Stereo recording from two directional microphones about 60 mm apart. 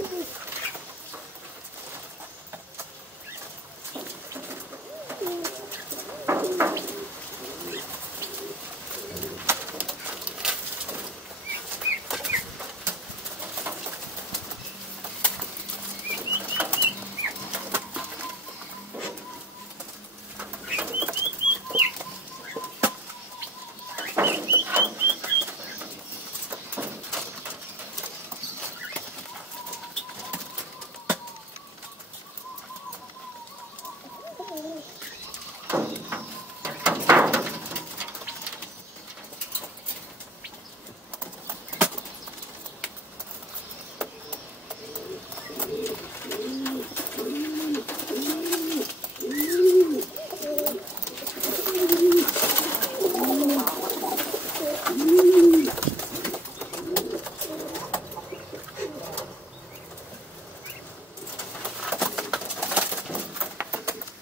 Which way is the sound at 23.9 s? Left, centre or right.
Right.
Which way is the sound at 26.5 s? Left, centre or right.
Right.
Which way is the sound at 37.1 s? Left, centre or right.
Right.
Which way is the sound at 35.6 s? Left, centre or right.
Right.